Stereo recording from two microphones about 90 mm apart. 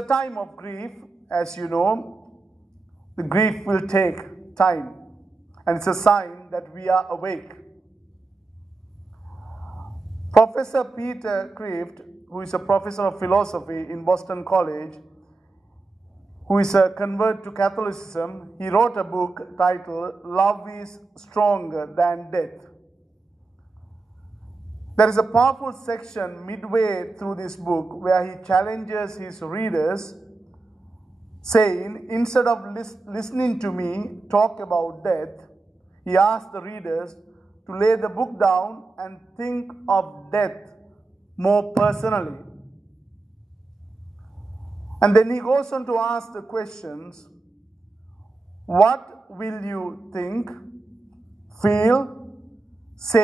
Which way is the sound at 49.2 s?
10° left (ahead or behind).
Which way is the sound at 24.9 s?
10° left (ahead or behind).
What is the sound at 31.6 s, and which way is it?
A woman's voice, 5° left (ahead or behind).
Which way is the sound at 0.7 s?
5° left (ahead or behind).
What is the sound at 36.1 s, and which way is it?
A man's voice, 10° left (ahead or behind).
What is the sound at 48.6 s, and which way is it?
A man's voice, 10° left (ahead or behind).